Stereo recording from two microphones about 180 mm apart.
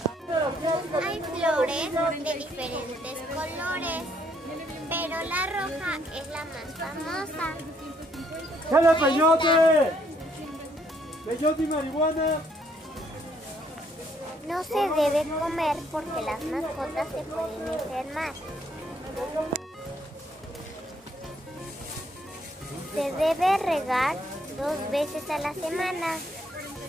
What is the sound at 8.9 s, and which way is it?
A man's voice, 25° left (ahead or behind).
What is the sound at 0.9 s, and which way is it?
Speech, 5° right (ahead or behind).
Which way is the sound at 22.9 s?
Centre (ahead or behind).